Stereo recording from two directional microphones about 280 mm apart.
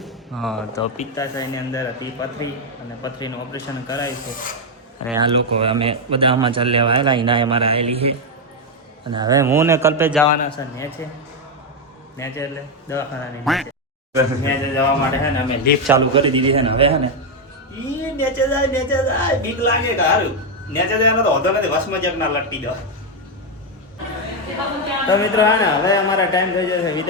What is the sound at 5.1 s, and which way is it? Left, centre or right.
A man's voice, centre.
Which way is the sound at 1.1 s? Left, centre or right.
Centre.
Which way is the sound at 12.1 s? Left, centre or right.
Centre.